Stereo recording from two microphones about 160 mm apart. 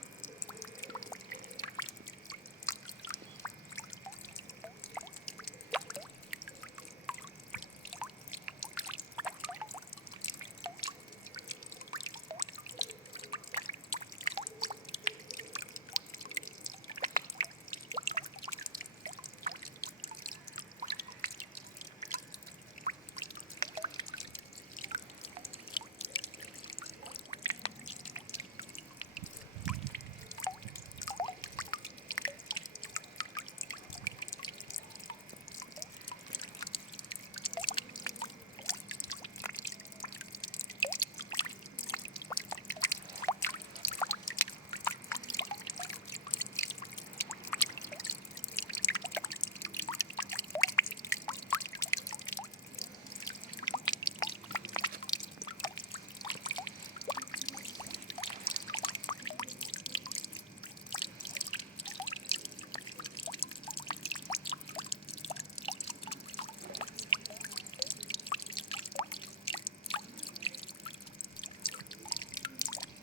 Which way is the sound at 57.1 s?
25° left (ahead or behind).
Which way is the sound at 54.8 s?
30° left (ahead or behind).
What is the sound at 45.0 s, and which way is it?
Trickle, 20° left (ahead or behind).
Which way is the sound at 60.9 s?
35° left (ahead or behind).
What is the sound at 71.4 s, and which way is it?
Drip, 30° left (ahead or behind).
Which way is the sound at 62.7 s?
30° left (ahead or behind).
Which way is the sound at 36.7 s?
35° left (ahead or behind).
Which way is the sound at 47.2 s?
15° left (ahead or behind).